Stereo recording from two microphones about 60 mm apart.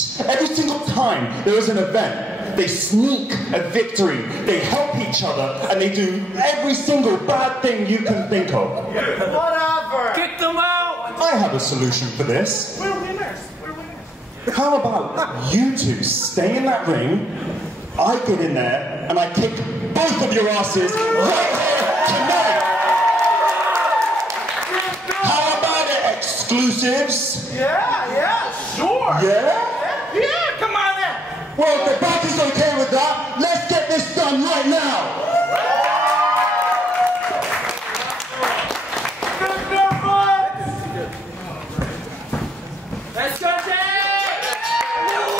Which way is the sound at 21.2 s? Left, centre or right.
Right.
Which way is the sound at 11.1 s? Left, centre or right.
Right.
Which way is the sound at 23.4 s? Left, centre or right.
Right.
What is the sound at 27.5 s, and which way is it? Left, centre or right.
A woman's voice, left.